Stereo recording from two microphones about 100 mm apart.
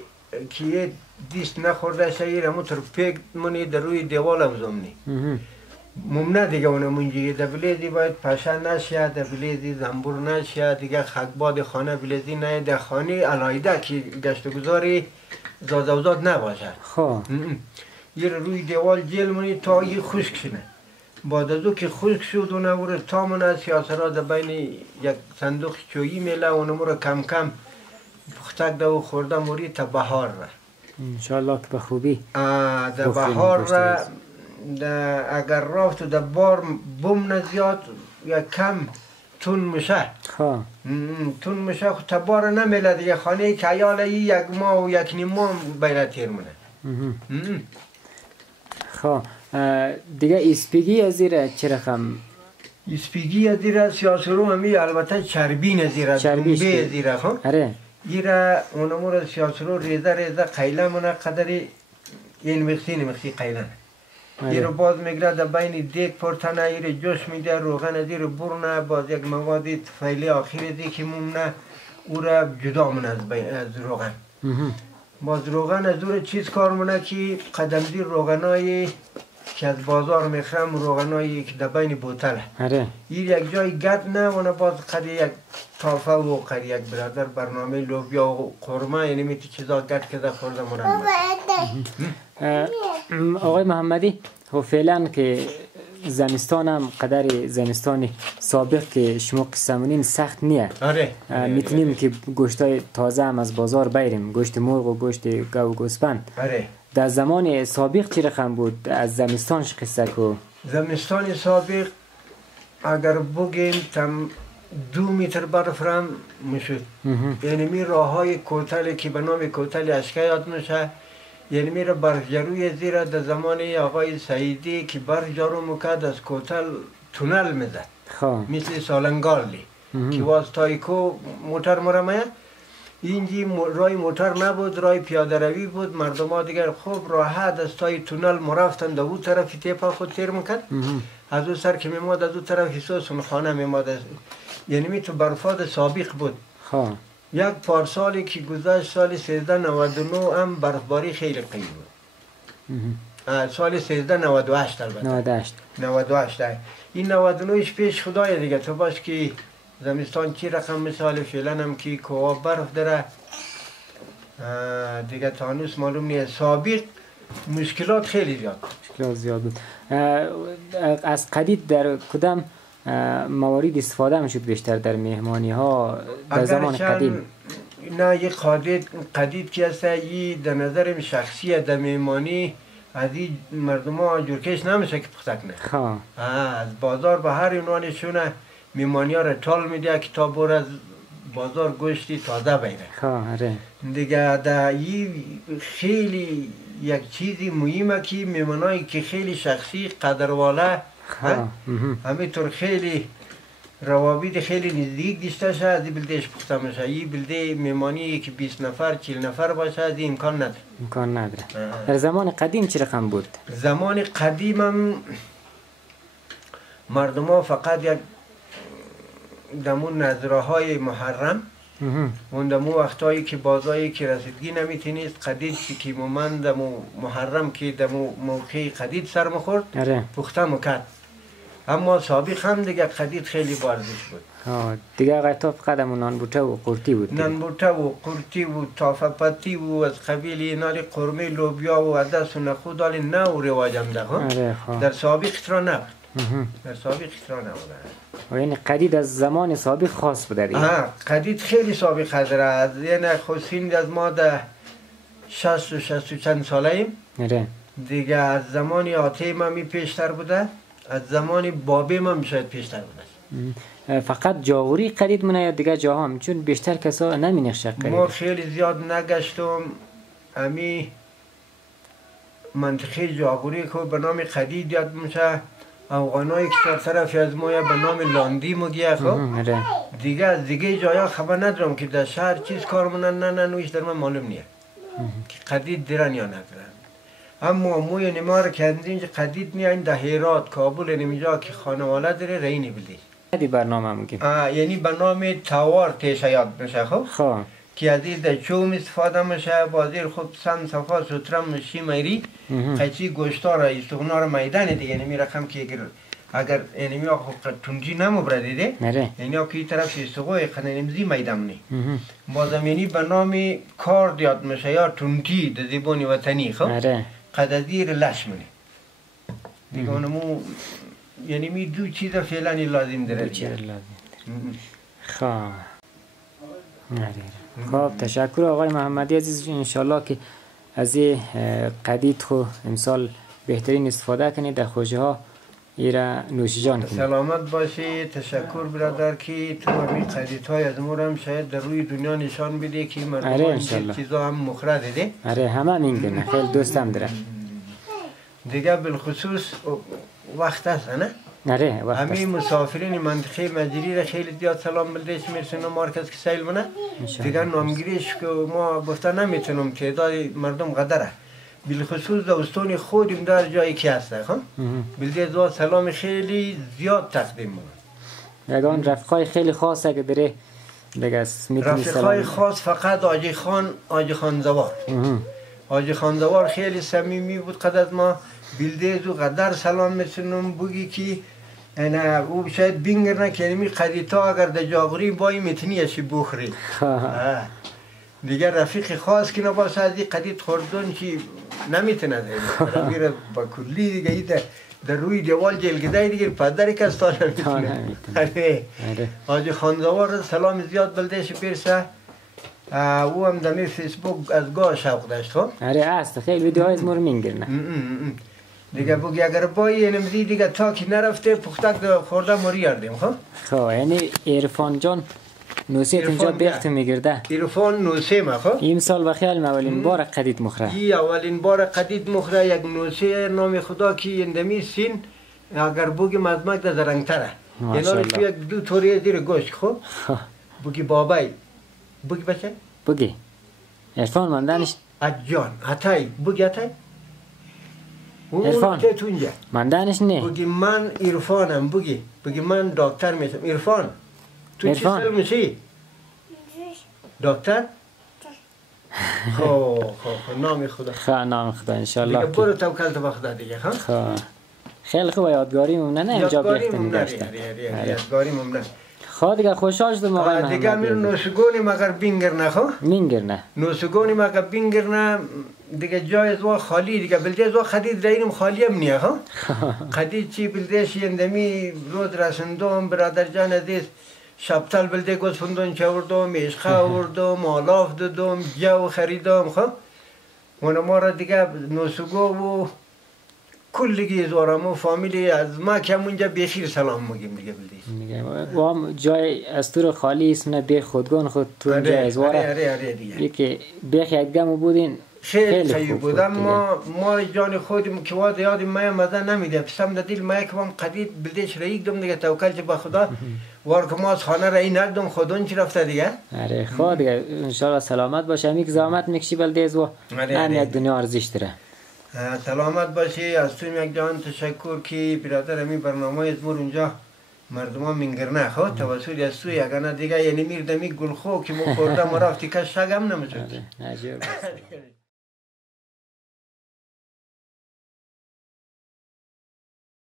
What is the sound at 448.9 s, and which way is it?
Speech, 25° right (ahead or behind).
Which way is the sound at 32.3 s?
5° right (ahead or behind).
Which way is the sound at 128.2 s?
20° right (ahead or behind).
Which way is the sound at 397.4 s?
20° right (ahead or behind).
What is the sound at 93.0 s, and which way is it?
Speech, 30° right (ahead or behind).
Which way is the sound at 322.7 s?
5° right (ahead or behind).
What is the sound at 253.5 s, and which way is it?
Speech, centre (ahead or behind).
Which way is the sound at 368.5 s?
25° right (ahead or behind).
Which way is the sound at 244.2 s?
20° right (ahead or behind).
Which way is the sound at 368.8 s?
25° right (ahead or behind).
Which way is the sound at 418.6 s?
35° right (ahead or behind).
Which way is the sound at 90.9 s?
20° right (ahead or behind).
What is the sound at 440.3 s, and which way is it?
Speech, 30° left (ahead or behind).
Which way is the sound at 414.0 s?
35° right (ahead or behind).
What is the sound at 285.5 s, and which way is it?
Speech, 5° right (ahead or behind).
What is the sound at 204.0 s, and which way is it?
Speech, centre (ahead or behind).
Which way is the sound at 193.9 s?
5° right (ahead or behind).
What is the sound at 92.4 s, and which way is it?
Speech, 20° right (ahead or behind).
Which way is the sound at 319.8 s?
20° right (ahead or behind).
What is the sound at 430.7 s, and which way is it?
Speech, 10° left (ahead or behind).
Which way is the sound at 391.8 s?
10° right (ahead or behind).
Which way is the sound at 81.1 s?
Centre (ahead or behind).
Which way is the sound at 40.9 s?
Centre (ahead or behind).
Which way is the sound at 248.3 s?
20° right (ahead or behind).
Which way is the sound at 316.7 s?
20° right (ahead or behind).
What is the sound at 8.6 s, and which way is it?
A man's voice, 10° left (ahead or behind).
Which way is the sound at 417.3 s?
5° left (ahead or behind).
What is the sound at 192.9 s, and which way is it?
Speech, 25° right (ahead or behind).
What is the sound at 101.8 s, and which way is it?
Speech, 25° right (ahead or behind).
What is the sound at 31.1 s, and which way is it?
Speech, 25° right (ahead or behind).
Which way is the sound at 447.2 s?
15° left (ahead or behind).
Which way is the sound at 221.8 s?
25° right (ahead or behind).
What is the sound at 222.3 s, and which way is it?
Speech, centre (ahead or behind).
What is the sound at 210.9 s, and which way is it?
Speech, 20° right (ahead or behind).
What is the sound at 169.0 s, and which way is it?
Speech, 25° right (ahead or behind).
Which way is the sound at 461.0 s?
5° left (ahead or behind).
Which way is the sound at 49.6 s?
10° right (ahead or behind).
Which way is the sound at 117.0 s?
20° right (ahead or behind).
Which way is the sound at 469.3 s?
15° right (ahead or behind).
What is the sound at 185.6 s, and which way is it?
Speech, 20° right (ahead or behind).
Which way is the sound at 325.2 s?
25° right (ahead or behind).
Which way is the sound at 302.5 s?
25° right (ahead or behind).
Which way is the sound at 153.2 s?
Centre (ahead or behind).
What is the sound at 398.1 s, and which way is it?
Speech, 5° right (ahead or behind).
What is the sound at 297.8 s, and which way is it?
Speech, 5° right (ahead or behind).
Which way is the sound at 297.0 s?
20° right (ahead or behind).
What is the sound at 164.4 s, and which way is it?
Speech, 5° right (ahead or behind).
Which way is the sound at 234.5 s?
15° right (ahead or behind).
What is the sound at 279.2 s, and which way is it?
Speech, 20° right (ahead or behind).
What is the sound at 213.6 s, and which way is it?
Speech, 5° right (ahead or behind).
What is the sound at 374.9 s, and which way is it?
Speech, 25° right (ahead or behind).